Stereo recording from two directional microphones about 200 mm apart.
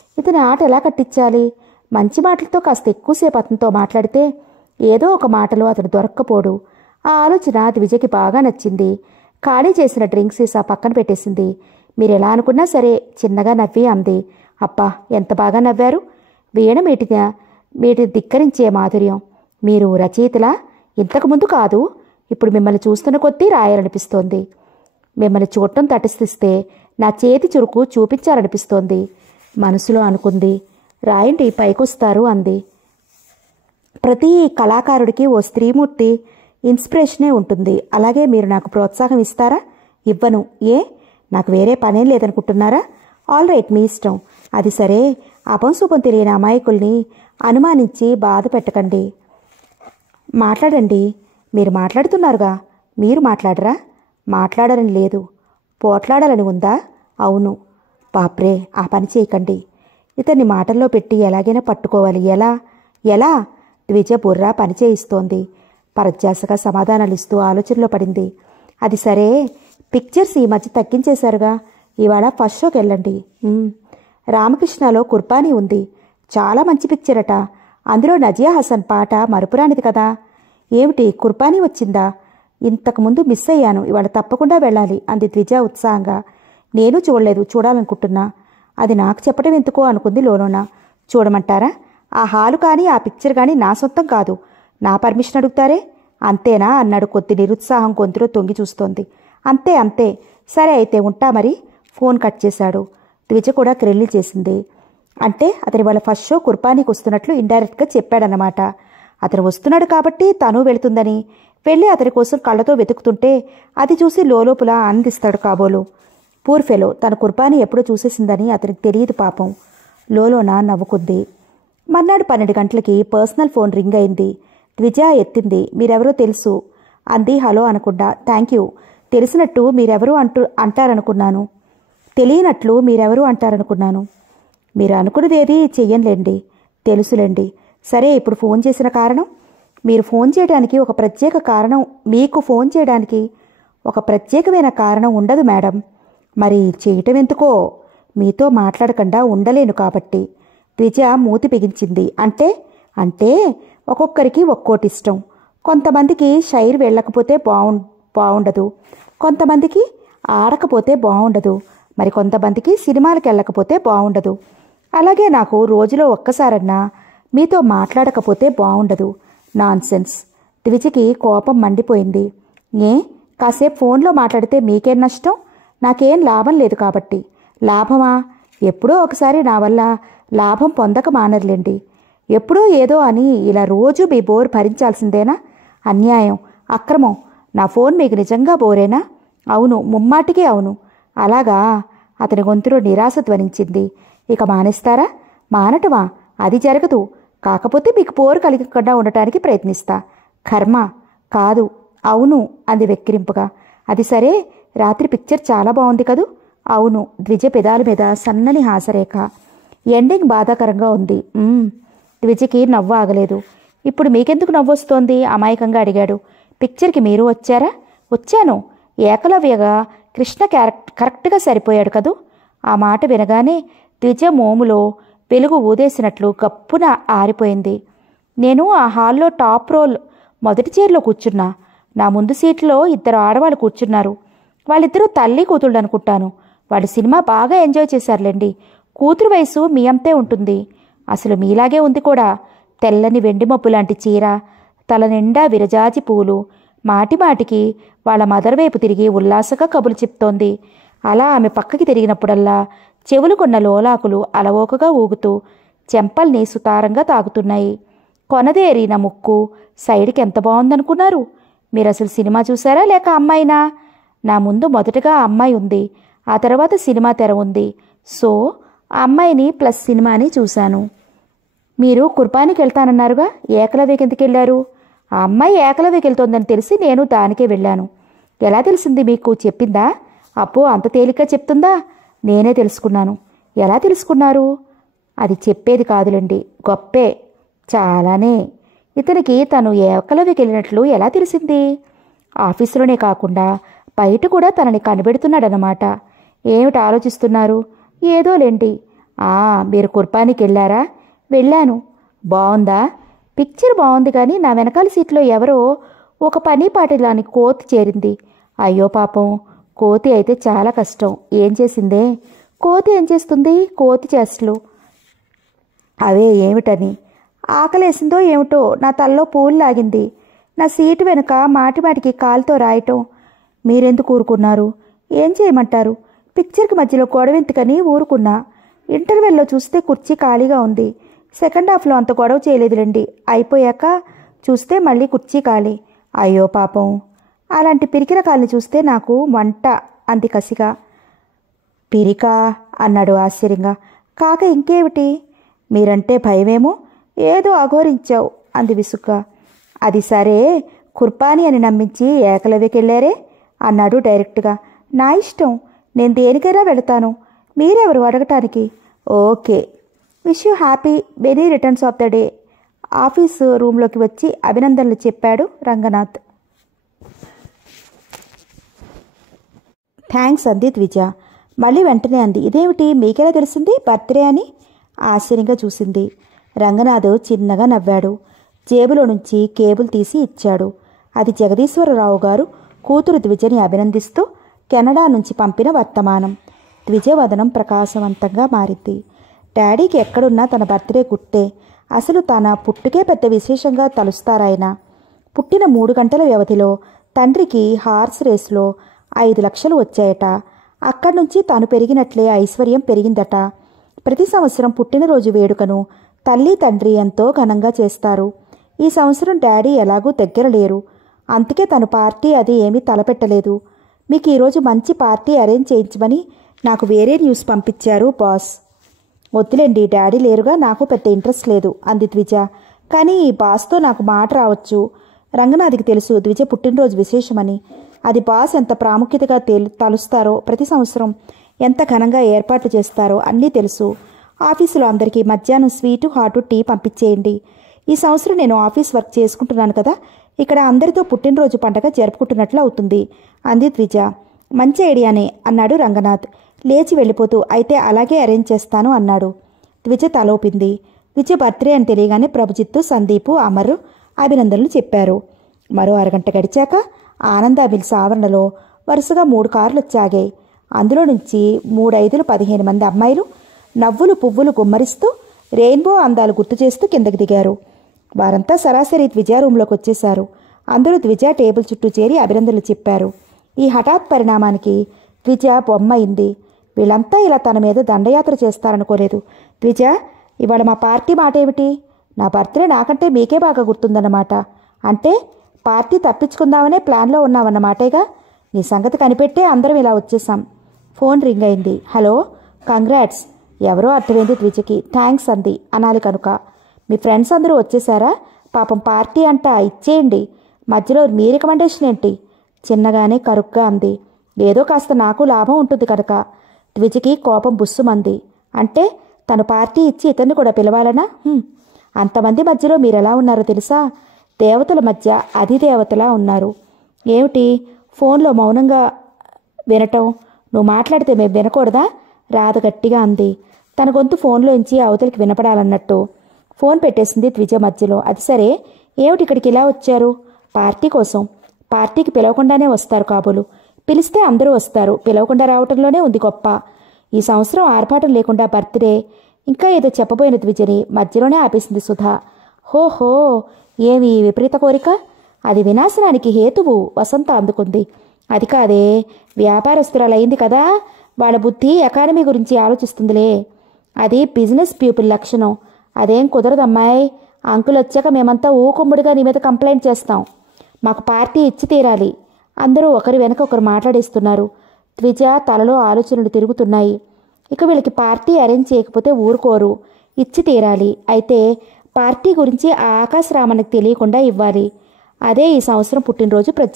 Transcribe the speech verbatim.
ఇతని ఆట ఎలా కట్టించాలి? మంచి మాటలతో కాస్త ఎక్కువసేపు అతనితో మాట్లాడితే ఏదో ఒక మాటలో అతను దొరక్కపోడు. ఆ ఆలోచన దివిజకి బాగా నచ్చింది. ఖాళీ చేసిన డ్రింక్ సీసా పక్కన పెట్టేసింది. మీరెలా అనుకున్నా సరే చిన్నగా నవ్వి అంది. అబ్బా ఎంత బాగా నవ్వారు! వీణ మీటిన మీటి ధిక్కరించే మాధుర్యం. మీరు రచయితలా? ఇంతకుముందు కాదు, ఇప్పుడు మిమ్మల్ని చూస్తున్న కొద్దీ రాయాలనిపిస్తోంది. మిమ్మల్ని చూడటం తటస్థిస్తే నా చేతి చురుకు చూపించాలనిపిస్తోంది మనసులో అనుకుంది. రాయండి, పైకొస్తారు అంది. ప్రతి కళాకారుడికి ఓ స్త్రీమూర్తి ఇన్స్పిరేషనే ఉంటుంది. అలాగే మీరు నాకు ప్రోత్సాహం ఇస్తారా? ఇవ్వను. ఏ? నాకు వేరే పనేం లేదనుకుంటున్నారా? ఆల్ రైట్, మీ ఇష్టం. అది సరే, అపంశుభం తెలియని అమాయకుల్ని అనుమానించి బాధ పెట్టకండి. మాట్లాడండి. మీరు మాట్లాడుతున్నారుగా, మీరు మాట్లాడరా? మాట్లాడాలని లేదు, పోట్లాడాలని ఉందా? అవును. పాప్రే, ఆ పని చేయకండి. ఇతన్ని మాటల్లో పెట్టి ఎలాగైనా పట్టుకోవాలి. ఎలా ఎలా ద్విజ బుర్రా పని చేయిస్తోంది. పరధ్యాసగా సమాధానాలు ఇస్తూ ఆలోచనలో పడింది. అది సరే, పిక్చర్స్ ఈ మధ్య తగ్గించేశారుగా, ఇవాళ ఫస్ట్ షోకి వెళ్ళండి. రామకృష్ణలో కుర్బానీ ఉంది, చాలా మంచి పిక్చర్ అట. అందులో నజియా హసన్ పాట మరుపురానిది కదా. ఏమిటి, కుర్బానీ వచ్చిందా? ఇంతకుముందు మిస్ అయ్యాను, ఇవాళ తప్పకుండా వెళ్ళాలి అంది ద్విజ ఉత్సాహంగా. నేను చూడలేదు, చూడాలనుకుంటున్నా. అది నాకు చెప్పడం ఎందుకో అనుకుంది లోలోన. చూడమంటారా? ఆ హాలు కానీ ఆ పిక్చర్ కానీ నా సొంతం కాదు, నా పర్మిషన్ అడుగుతారే. అంతేనా అన్నాడు కొద్ది నిరుత్సాహం గొంతులో తొంగి చూస్తోంది. అంతే అంతే. సరే అయితే ఉంటా మరి. ఫోన్ కట్ చేశాడు. ద్విజ కూడా క్రెల్లి చేసింది. అంటే అతని వాళ్ళ ఫస్ట్ షో కుర్బానీకి వస్తున్నట్లు ఇండైరెక్ట్గా చెప్పాడన్నమాట. అతను వస్తున్నాడు కాబట్టి తను వెళుతుందని, వెళ్ళి అతని కోసం కళ్ళతో వెతుకుతుంటే అది చూసి లోలోపులా ఆనందిస్తాడు కాబోలు. పూర్ ఫెలో, తన కుర్బానీ ఎప్పుడో చూసేసిందని అతనికి తెలియదు పాపం. లోలోన నవ్వుకుంది. మర్నాడు పన్నెండు గంటలకి పర్సనల్ ఫోన్ రింగ్ అయింది. ద్విజ ఎత్తింది. మీరెవరో తెలుసు అంది హలో అనకుండా. Thank you. తెలిసినట్టు మీరెవరూ అంటూ అంటారనుకున్నాను. తెలియనట్లు మీరెవరూ అంటారనుకున్నాను. మీరు అనుకున్నదేది చెయ్యనులేండి. తెలుసులేండి. సరే, ఇప్పుడు ఫోన్ చేసిన కారణం? మీరు ఫోన్ చేయడానికి ఒక ప్రత్యేక కారణం మీకు ఫోన్ చేయడానికి ఒక ప్రత్యేకమైన కారణం ఉండదు మేడం. మరి చేయటం ఎందుకో? మీతో మాట్లాడకుండా ఉండలేను కాబట్టి. ద్విజ మూతి బిగించింది. అంటే అంటే ఒక్కొక్కరికి ఒక్కోటి ఇష్టం. కొంతమందికి షైర్ వెళ్ళకపోతే బాగు బాగుండదు కొంతమందికి ఆడకపోతే బాగుండదు మరి కొంతమందికి సినిమాలకు వెళ్ళకపోతే బాగుండదు. అలాగే నాకు రోజులో ఒక్కసారన్నా మీతో మాట్లాడకపోతే బాగుండదు. Non sense. దివిజికి కోపం మండిపోయింది. ఏ కాసేపు ఫోన్లో మాట్లాడితే మీకేం నష్టం? నాకేం లాభం లేదు కాబట్టి. లాభమా? ఎప్పుడో ఒకసారి నా వల్ల లాభం పొందక మానర్లేండి. ఎప్పుడో ఏదో అని ఇలా రోజు మీ బోర్ భరించాల్సిందేనా? అన్యాయం, అక్రమం. నా ఫోన్ మీకు నిజంగా బోరేనా? అవును, ముమ్మాటికే అవును. అలాగా? అతని గొంతులో నిరాశ ధ్వనించింది. ఇక మానేస్తారా? మానటమా? అది జరగదు. కాకపోతే మీకు బోరు కలగకుండా ఉండటానికి ప్రయత్నిస్తా. కర్మ. కాదు, అవును అంది వెక్కిరింపుగా. అది సరే, రాత్రి పిక్చర్ చాలా బాగుంది కదూ? అవును. ద్విజ పెదాల మీద సన్నని హాసరేఖ. ఎండింగ్ బాధాకరంగా ఉంది. ద్విజకి నవ్వు ఆగలేదు. ఇప్పుడు మీకెందుకు నవ్వు వస్తోంది? అమాయకంగా అడిగాడు. పిక్చర్కి మీరు వచ్చారా? వచ్చాను. ఏకలవ్యగా కృష్ణ క్యారెక్ట్ కరెక్ట్గా సరిపోయాడు కదూ. ఆ మాట వినగానే ద్విజ మోములో వెలుగు ఊదేసినట్లు గప్పున ఆరిపోయింది. నేను ఆ హాల్లో టాప్ రోల్ మొదటి చైర్లో కూర్చున్నా. నా ముందు సీట్లో ఇద్దరు ఆడవాళ్ళు కూర్చున్నారు. వాళ్ళిద్దరూ తల్లి కూతుళ్ళు అనుకుంటాను. వాళ్ళు సినిమా బాగా ఎంజాయ్ చేశారులేండి. కూతురు వయసు మీ అంతే ఉంటుంది. అసలు మీలాగే ఉంది కూడా. తెల్లని వెండి మబ్బు లాంటి చీర, తల నిండా విరజాజి పూలు. మాటి మాటికి వాళ్ళ మదర్ వైపు తిరిగి ఉల్లాసంగా కబులు చెప్తోంది. అలా ఆమె పక్కకి తిరిగినప్పుడల్లా చెవులు కొన్న లోలాకులు అలవోకగా ఊగుతూ చెంపల్ని సుతారంగా తాగుతున్నాయి. కొనదేరిన ముక్కు సైడ్కి ఎంత బాగుందనుకున్నారు? మీరు అసలు సినిమా చూసారా లేక అమ్మాయినా? నా ముందు మొదటగా అమ్మాయి ఉంది, ఆ తర్వాత సినిమా తెర ఉంది. సో ఆ అమ్మాయిని ప్లస్ సినిమాని చూశాను. మీరు కుర్బానికి వెళ్తానన్నారుగా, ఏకలవ్యకి ఎందుకు వెళ్ళారు? ఆ అమ్మాయి ఏకలవ్యకి వెళ్తోందని తెలిసి నేను దానికే వెళ్ళాను. ఎలా తెలిసింది మీకు? చెప్పిందా? అప్పో, అంత తేలిగ్గా చెప్తుందా? నేనే తెలుసుకున్నాను. ఎలా తెలుసుకున్నారు? అది చెప్పేది కాదులేండి, గొప్పే, చాలానే. ఇతనికి తను ఏకలవ్యకి వెళ్ళినట్లు ఎలా తెలిసింది? ఆఫీసులోనే కాకుండా బయట కూడా తనని కనిపెడుతున్నాడనమాట. ఏమిటి ఆలోచిస్తున్నారు? ఏదోలేండి. ఆ మీరు కుర్బానికి వెళ్ళారా? వెళ్ళాను. బాగుందా? పిక్చర్ బాగుంది కానీ నా వెనకాల సీట్లో ఎవరో ఒక పని పాటలాని కోతి చేరింది. అయ్యో పాపం, కోతి అయితే చాలా కష్టం. ఏం చేసిందే? కోతి ఏం చేస్తుంది? కోతి చేష్టలు అవే ఏమిటని ఆకలేసిందో ఏమిటో నా తలలో పూలు లాగింది. నా సీటు వెనుక మాటి మాటికి కాలుతో రాయటం. మీరెందుకు ఊరుకున్నారు? ఏం చేయమంటారు? పిక్చర్కి మధ్యలో గొడవెందుకని ఊరుకున్నా. ఇంటర్వెల్లో చూస్తే కుర్చీ ఖాళీగా ఉంది. సెకండ్ హాఫ్లో అంత గొడవ చేయలేదులేండి. అయిపోయాక చూస్తే మళ్ళీ కుర్చీ ఖాళీ. అయ్యో పాపం, అలాంటి పిరికి రకాలని చూస్తే నాకు వంట అంది కసిగా. పిరికా అన్నాడు ఆశ్చర్యంగా. కాక ఇంకేమిటి? మీరంటే భయమేమో, ఏదో అఘోరించావు అంది విసుగ్గా. అది సరే, కుర్బానీ అని నమ్మించి ఏకలవ్యకెళ్ళారే అన్నాడు డైరెక్ట్గా. నా ఇష్టం, నేను దేనికైనా వెళతాను. మీరెవరు అడగటానికి? Okay, wish you happy very returns of the day. Office రూమ్లోకి వచ్చి అభినందనలు చెప్పాడు రంగనాథ్. థ్యాంక్స్ అంది ద్విజ. మళ్ళీ వెంటనే అంది, ఇదేమిటి మీకెలా తెలిసింది బర్త్డే అని? ఆశ్చర్యంగా చూసింది. రంగనాథ్ చిన్నగా నవ్వాడు. జేబులో నుంచి కేబుల్ తీసి ఇచ్చాడు. అది జగదీశ్వరరావు గారు కూతురు ద్విజని అభినందిస్తూ కెనడా నుంచి పంపిన వర్తమానం. ద్విజవదనం ప్రకాశవంతంగా మారింది. డాడీకి ఎక్కడున్నా తన బర్త్డే గుర్తే. అసలు తన పుట్టుకే పెద్ద విశేషంగా తలుస్తారాయన. పుట్టిన మూడు గంటల వ్యవధిలో తండ్రికి హార్స్ రేస్లో ఐదు లక్షలు వచ్చాయట. అక్కడి నుంచి తాను పెరిగినట్లే ఐశ్వర్యం పెరిగిందట. ప్రతి సంవత్సరం పుట్టినరోజు వేడుకను తల్లి తండ్రి ఎంతో ఘనంగా చేస్తారు. ఈ సంవత్సరం డాడీ ఎలాగూ దగ్గర లేరు. అందుకే తను పార్టీ అది ఏమీ తలపెట్టలేదు. మీకు ఈరోజు మంచి పార్టీ అరేంజ్ చేయించమని నాకు వేరే న్యూస్ పంపించారు బాస్. వద్దులేండి, డాడీ లేరుగా, నాకు పెద్ద ఇంట్రెస్ట్ లేదు అంది ద్విజ. కానీ బాస్తో నాకు మాట రావచ్చు. రంగనాథ్కి తెలుసు ద్విజ పుట్టినరోజు విశేషమని. అది బాస్ ఎంత ప్రాముఖ్యతగా తేలు తలుస్తారో, ప్రతి సంవత్సరం ఎంత ఘనంగా ఏర్పాట్లు చేస్తారో అన్నీ తెలుసు. ఆఫీసులో అందరికీ మధ్యాహ్నం స్వీటు హాటు టీ పంపించేయండి. ఈ సంవత్సరం నేను ఆఫీస్ వర్క్ చేసుకుంటున్నాను కదా, ఇక్కడ అందరితో పుట్టినరోజు పండగ జరుపుకుంటున్నట్లు అవుతుంది అంది ద్విజ. మంచి ఐడియానే అన్నాడు రంగనాథ్ లేచి వెళ్ళిపోతూ. అయితే అలాగే అరేంజ్ చేస్తాను అన్నాడు. ద్విజ తలోపింది. ద్విజ బర్త్డే అని తెలియగానే ప్రభుజిత్తు, సందీపు, అమరు అభినందనలు చెప్పారు. మరో అరగంట గడిచాక ఆనంద మిల్స్ ఆవరణలో వరుసగా మూడు కార్లు వచ్చాగాయి. అందులో నుంచి మూడైదులు పదిహేను మంది అమ్మాయిలు నవ్వులు పువ్వులు గుమ్మరిస్తూ రెయిన్బో అందాలు గుర్తు చేస్తూ కిందకి దిగారు. వారంతా సరాసరి ద్విజ రూంలోకి వచ్చేశారు. అందరూ ద్విజ టేబుల్ చుట్టూ చేరి అభినందనలు చెప్పారు. ఈ హఠాత్ పరిణామానికి ద్విజ బొమ్మయింది. వీళ్ళంతా ఇలా తన మీద దండయాత్ర చేస్తారనుకోలేదు. ద్విజ, ఇవాళ మా పార్టీ మాట ఏమిటి? నా బర్త్డే నాకంటే మీకే బాగా గుర్తుందన్నమాట. అంటే పార్టీ తప్పించుకుందామనే ప్లాన్లో ఉన్నావన్నమాటేగా. నీ సంగతి కనిపెట్టే అందరం ఇలా వచ్చేసాం. ఫోన్ రింగ్ అయింది. Hello, congrats. ఎవరో అర్థమైంది ద్విజకి. థ్యాంక్స్ అంది. అనాలి కనుక. మీ ఫ్రెండ్స్ అందరూ వచ్చేసారా? పాపం పార్టీ అంట, ఇచ్చేయండి. మధ్యలో మీ రికమెండేషన్ ఏంటి? చిన్నగానే కరుగ్గా అంది. ఏదో కాస్త నాకు లాభం ఉంటుంది కనుక. ద్విజకి కోపం బుస్సుమంది. అంటే తను పార్టీ ఇచ్చి ఇతన్ని కూడా పిలవాలనా? అంతమంది మధ్యలో మీరెలా ఉన్నారో తెలుసా? దేవతల మధ్య అధిదేవతలా ఉన్నారు. ఏమిటి ఫోన్లో మౌనంగా వినటం? నువ్వు మాట్లాడితే మేము వినకూడదా? రాధ గట్టిగా అంది. తన గొంతు ఫోన్లోంచి అవతలికి వినపడాలన్నట్టు. ఫోన్ పెట్టేసింది ద్విజ మధ్యలో. అది సరే, ఏమిటి ఇక్కడికి ఇలా వచ్చారు? పార్టీ కోసం. పార్టీకి పిలవకుండానే వస్తారు కాబోలు. పిలిస్తే అందరూ వస్తారు, పిలవకుండా రావటంలోనే ఉంది గొప్ప. ఈ సంవత్సరం ఆర్భాటం లేకుండా బర్త్డే. ఇంకా ఏదో చెప్పబోయిన ద్విజని మధ్యలోనే ఆపేసింది సుధా. హోహో, ఏమి విపరీత కోరిక? అది వినాశనానికి హేతువు. వసంత అందుకుంది. అది కాదే, వ్యాపారస్తురాలైంది కదా, వాళ్ళ బుద్ధి ఎకానమీ గురించి ఆలోచిస్తుందిలే. అది బిజినెస్ పీపుల్ లక్షణం. అదేం కుదరదమ్మాయి. అంకుల్ వచ్చాక మేమంతా ఊకుమ్ముడిగా నీ మీద కంప్లైంట్ చేస్తాం. మాకు పార్టీ ఇచ్చి తీరాలి. అందరూ ఒకరి వెనక ఒకరు మాట్లాడేస్తున్నారు. ద్విజ తలలో ఆలోచనలు తిరుగుతున్నాయి. ఇక వీళ్ళకి పార్టీ అరేంజ్ చేయకపోతే ఊరుకోరు. ఇచ్చి తీరాలి. అయితే పార్టీ గురించి ఆ ఆకాశ రామన్నకి తెలియకుండా ఇవ్వాలి. అదే ఈ సంవత్సరం పుట్టినరోజు ప్రత్యేకత.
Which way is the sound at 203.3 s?
25° right (ahead or behind).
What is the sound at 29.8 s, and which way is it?
A woman's voice, 35° right (ahead or behind).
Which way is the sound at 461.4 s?
30° right (ahead or behind).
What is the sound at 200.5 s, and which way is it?
A woman's voice, 15° right (ahead or behind).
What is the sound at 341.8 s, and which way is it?
A woman's voice, 25° right (ahead or behind).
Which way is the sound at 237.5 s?
Centre (ahead or behind).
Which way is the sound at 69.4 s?
20° right (ahead or behind).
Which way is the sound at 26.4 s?
10° right (ahead or behind).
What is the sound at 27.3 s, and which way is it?
A woman's voice, 20° right (ahead or behind).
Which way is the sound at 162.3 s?
20° right (ahead or behind).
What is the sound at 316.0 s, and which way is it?
A woman's voice, 20° right (ahead or behind).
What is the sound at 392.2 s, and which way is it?
A woman's voice, 30° right (ahead or behind).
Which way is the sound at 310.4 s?
20° right (ahead or behind).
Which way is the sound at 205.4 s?
20° right (ahead or behind).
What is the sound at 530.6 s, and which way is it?
A woman's voice, 35° right (ahead or behind).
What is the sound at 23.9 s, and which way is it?
A woman's voice, 20° right (ahead or behind).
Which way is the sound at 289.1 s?
5° right (ahead or behind).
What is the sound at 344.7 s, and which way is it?
Speech, 10° right (ahead or behind).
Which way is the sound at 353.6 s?
20° right (ahead or behind).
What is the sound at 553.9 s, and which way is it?
A woman's voice, 35° right (ahead or behind).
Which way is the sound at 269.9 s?
30° right (ahead or behind).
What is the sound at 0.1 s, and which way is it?
A woman's voice, 25° right (ahead or behind).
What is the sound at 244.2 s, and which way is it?
A woman's voice, 15° right (ahead or behind).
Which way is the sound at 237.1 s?
15° right (ahead or behind).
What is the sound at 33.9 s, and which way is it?
A woman's voice, 25° right (ahead or behind).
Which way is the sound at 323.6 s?
20° right (ahead or behind).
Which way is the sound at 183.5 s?
20° right (ahead or behind).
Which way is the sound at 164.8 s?
20° right (ahead or behind).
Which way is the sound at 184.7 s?
20° right (ahead or behind).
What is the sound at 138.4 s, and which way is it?
A woman's voice, 25° right (ahead or behind).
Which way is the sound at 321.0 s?
20° right (ahead or behind).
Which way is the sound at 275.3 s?
10° right (ahead or behind).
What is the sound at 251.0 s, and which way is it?
A woman's voice, 20° right (ahead or behind).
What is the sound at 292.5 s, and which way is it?
A woman's voice, centre (ahead or behind).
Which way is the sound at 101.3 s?
10° right (ahead or behind).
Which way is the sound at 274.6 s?
20° right (ahead or behind).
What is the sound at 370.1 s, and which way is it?
A woman's voice, 40° right (ahead or behind).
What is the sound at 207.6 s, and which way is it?
A woman's voice, 25° right (ahead or behind).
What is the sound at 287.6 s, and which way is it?
A woman's voice, 25° right (ahead or behind).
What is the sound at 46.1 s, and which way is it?
A woman's voice, 25° right (ahead or behind).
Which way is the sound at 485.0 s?
30° right (ahead or behind).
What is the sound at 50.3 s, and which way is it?
A woman's voice, 25° right (ahead or behind).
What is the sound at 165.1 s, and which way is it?
A woman's voice, 15° right (ahead or behind).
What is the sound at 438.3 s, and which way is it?
A woman's voice, 35° right (ahead or behind).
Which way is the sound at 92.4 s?
20° right (ahead or behind).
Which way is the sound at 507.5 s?
25° right (ahead or behind).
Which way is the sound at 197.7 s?
10° right (ahead or behind).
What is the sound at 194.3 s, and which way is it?
A woman's voice, 20° right (ahead or behind).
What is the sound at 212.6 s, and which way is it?
A woman's voice, 10° right (ahead or behind).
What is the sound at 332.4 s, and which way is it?
Speech, 5° right (ahead or behind).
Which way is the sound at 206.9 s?
10° right (ahead or behind).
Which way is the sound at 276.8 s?
10° right (ahead or behind).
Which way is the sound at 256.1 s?
Centre (ahead or behind).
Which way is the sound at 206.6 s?
20° right (ahead or behind).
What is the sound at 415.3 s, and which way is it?
A woman's voice, 30° right (ahead or behind).